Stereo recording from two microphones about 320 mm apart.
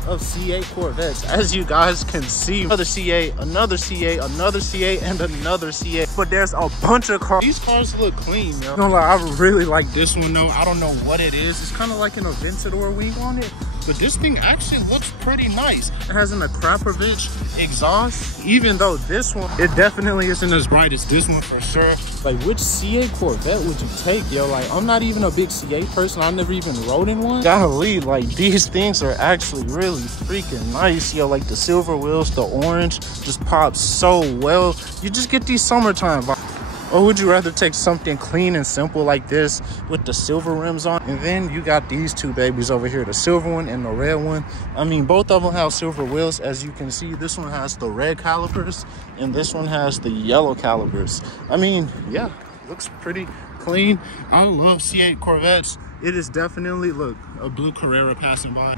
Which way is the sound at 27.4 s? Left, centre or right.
Centre.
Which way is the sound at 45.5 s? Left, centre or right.
Centre.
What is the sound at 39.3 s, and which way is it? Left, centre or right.
Speech, centre.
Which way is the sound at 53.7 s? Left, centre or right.
Centre.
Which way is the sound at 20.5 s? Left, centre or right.
Left.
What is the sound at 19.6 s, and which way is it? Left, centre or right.
Speech, centre.